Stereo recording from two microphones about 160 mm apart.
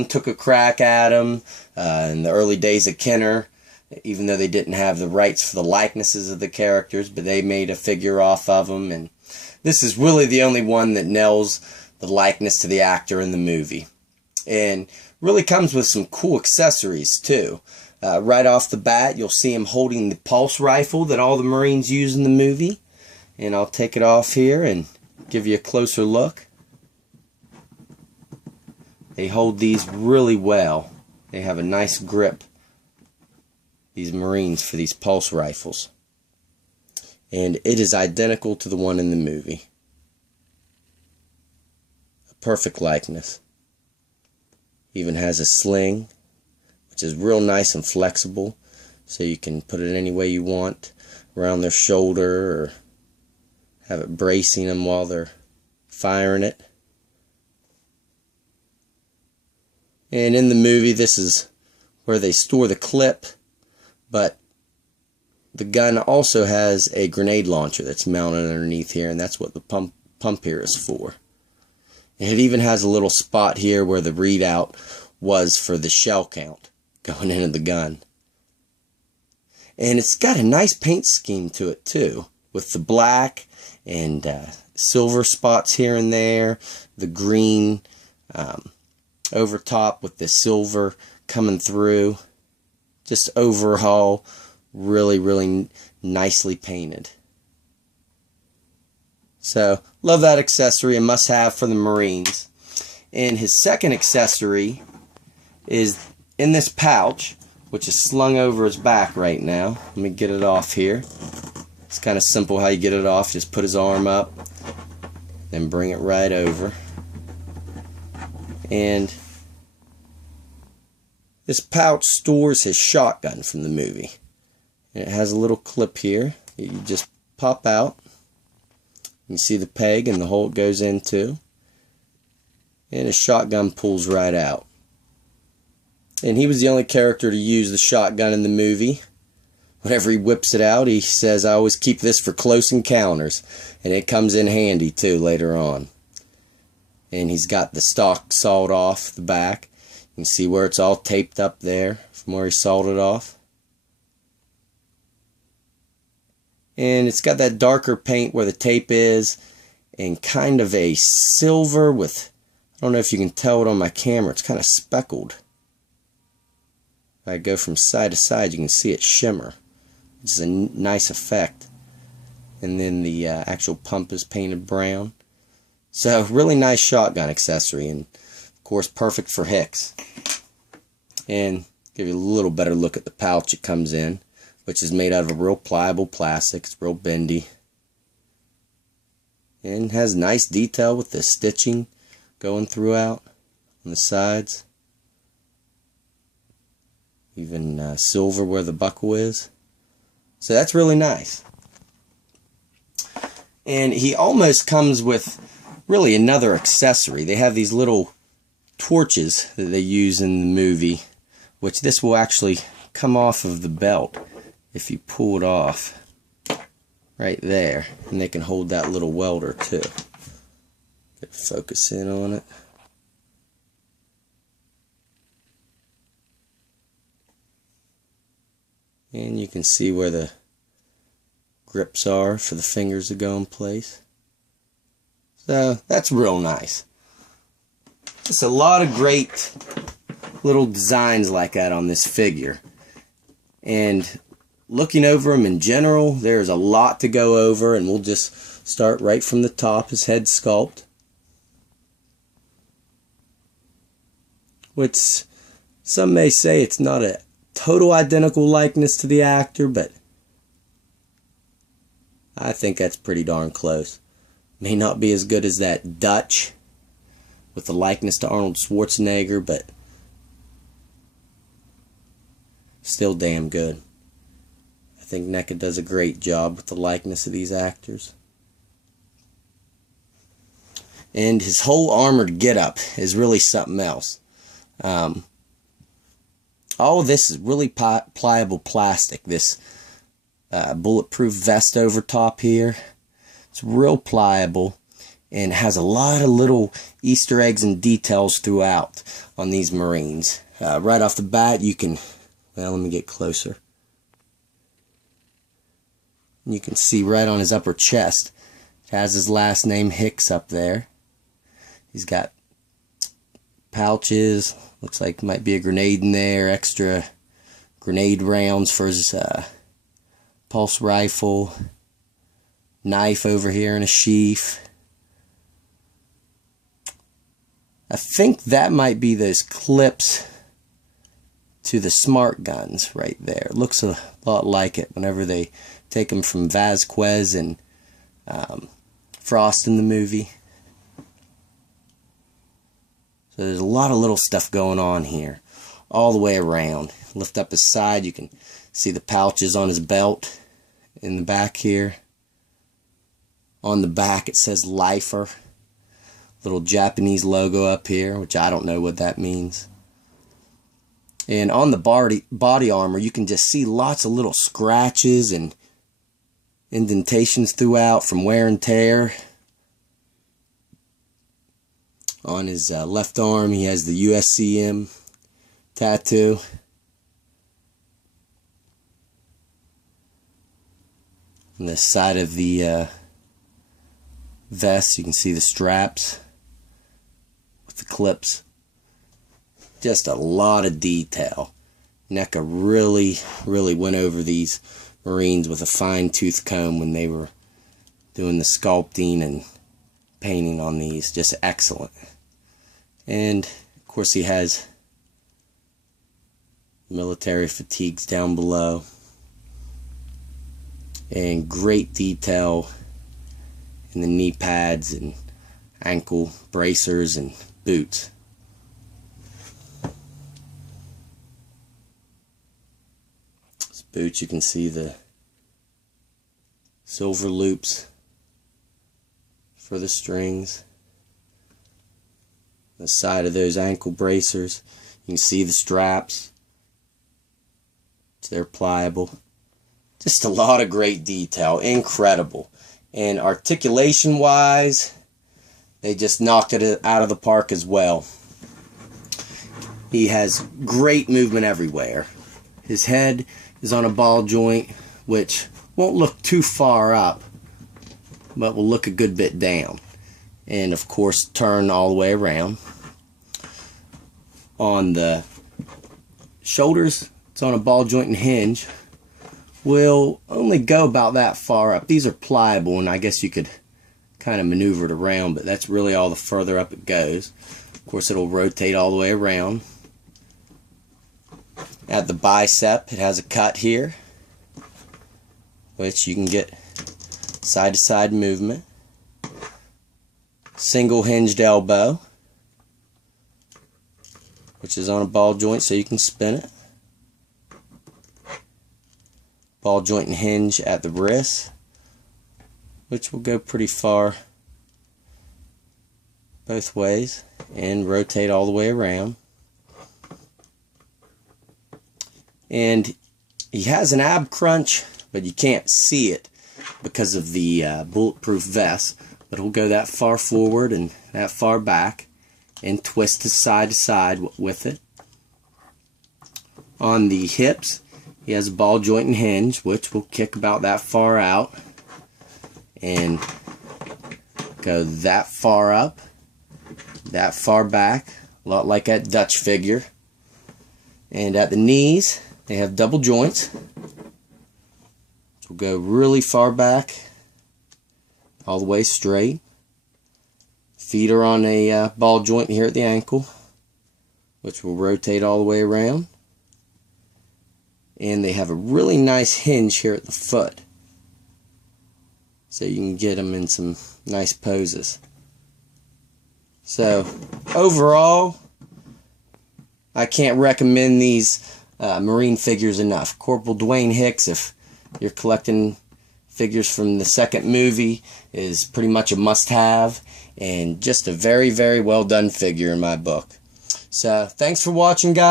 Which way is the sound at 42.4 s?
35° right (ahead or behind).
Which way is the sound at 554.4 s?
40° right (ahead or behind).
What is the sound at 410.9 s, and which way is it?
Speech, 50° right (ahead or behind).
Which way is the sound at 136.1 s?
35° right (ahead or behind).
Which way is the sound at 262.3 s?
35° right (ahead or behind).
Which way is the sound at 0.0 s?
50° right (ahead or behind).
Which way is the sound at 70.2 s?
35° right (ahead or behind).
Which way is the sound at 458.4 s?
65° right (ahead or behind).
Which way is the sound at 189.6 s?
35° right (ahead or behind).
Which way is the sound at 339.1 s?
60° right (ahead or behind).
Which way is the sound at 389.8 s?
50° right (ahead or behind).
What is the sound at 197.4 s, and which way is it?
Speech, 30° right (ahead or behind).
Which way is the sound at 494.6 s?
45° right (ahead or behind).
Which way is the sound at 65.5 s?
40° right (ahead or behind).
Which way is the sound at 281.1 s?
50° right (ahead or behind).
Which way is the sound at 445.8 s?
45° right (ahead or behind).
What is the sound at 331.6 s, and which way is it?
Speech, 55° right (ahead or behind).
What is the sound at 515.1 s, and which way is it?
Speech, 45° right (ahead or behind).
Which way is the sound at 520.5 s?
55° right (ahead or behind).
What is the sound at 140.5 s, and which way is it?
Speech, 35° right (ahead or behind).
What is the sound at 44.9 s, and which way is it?
Speech, 35° right (ahead or behind).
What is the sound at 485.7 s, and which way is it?
Speech, 45° right (ahead or behind).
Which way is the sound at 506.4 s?
45° right (ahead or behind).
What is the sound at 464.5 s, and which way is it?
Speech, 60° right (ahead or behind).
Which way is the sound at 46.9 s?
35° right (ahead or behind).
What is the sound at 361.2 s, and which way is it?
Speech, 45° right (ahead or behind).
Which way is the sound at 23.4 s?
50° right (ahead or behind).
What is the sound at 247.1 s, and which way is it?
Speech, 40° right (ahead or behind).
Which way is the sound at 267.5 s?
55° right (ahead or behind).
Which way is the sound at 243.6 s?
55° right (ahead or behind).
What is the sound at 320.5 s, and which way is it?
Speech, 55° right (ahead or behind).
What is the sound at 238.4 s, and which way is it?
Speech, 45° right (ahead or behind).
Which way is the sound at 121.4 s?
35° right (ahead or behind).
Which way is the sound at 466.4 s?
60° right (ahead or behind).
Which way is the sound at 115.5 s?
50° right (ahead or behind).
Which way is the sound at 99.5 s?
35° right (ahead or behind).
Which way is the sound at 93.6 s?
40° right (ahead or behind).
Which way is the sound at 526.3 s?
60° right (ahead or behind).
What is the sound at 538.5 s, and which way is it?
Speech, 50° right (ahead or behind).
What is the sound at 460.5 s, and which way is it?
Speech, 50° right (ahead or behind).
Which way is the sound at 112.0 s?
50° right (ahead or behind).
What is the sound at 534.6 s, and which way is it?
Speech, 60° right (ahead or behind).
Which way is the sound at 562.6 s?
35° right (ahead or behind).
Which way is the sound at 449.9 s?
60° right (ahead or behind).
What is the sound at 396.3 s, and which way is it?
Speech, 55° right (ahead or behind).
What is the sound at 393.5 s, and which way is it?
Speech, 35° right (ahead or behind).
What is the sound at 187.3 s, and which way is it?
Speech, 35° right (ahead or behind).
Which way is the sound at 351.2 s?
50° right (ahead or behind).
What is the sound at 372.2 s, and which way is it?
Speech, 35° right (ahead or behind).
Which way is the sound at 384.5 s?
55° right (ahead or behind).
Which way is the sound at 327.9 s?
55° right (ahead or behind).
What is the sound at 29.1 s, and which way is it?
Speech, 50° right (ahead or behind).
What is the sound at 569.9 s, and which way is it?
Speech, 40° right (ahead or behind).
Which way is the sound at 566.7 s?
35° right (ahead or behind).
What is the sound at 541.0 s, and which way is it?
Speech, 45° right (ahead or behind).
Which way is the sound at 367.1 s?
50° right (ahead or behind).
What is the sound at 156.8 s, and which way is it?
Speech, 40° right (ahead or behind).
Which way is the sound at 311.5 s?
55° right (ahead or behind).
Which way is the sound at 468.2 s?
65° right (ahead or behind).